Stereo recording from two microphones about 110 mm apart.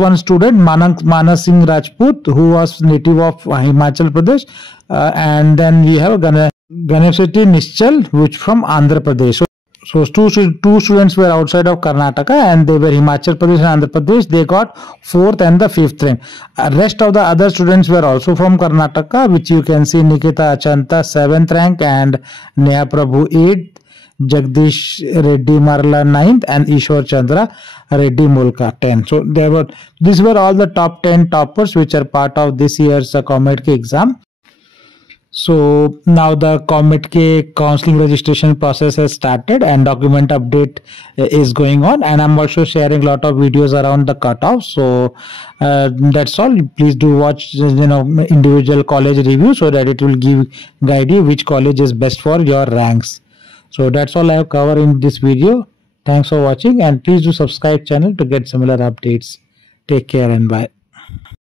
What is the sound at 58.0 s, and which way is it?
Speech, 35° left (ahead or behind).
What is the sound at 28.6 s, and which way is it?
A man's voice, 60° left (ahead or behind).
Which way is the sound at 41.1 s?
60° left (ahead or behind).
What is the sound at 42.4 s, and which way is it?
A man's voice, 55° left (ahead or behind).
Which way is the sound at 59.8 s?
60° left (ahead or behind).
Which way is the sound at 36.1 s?
60° left (ahead or behind).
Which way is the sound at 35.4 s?
45° left (ahead or behind).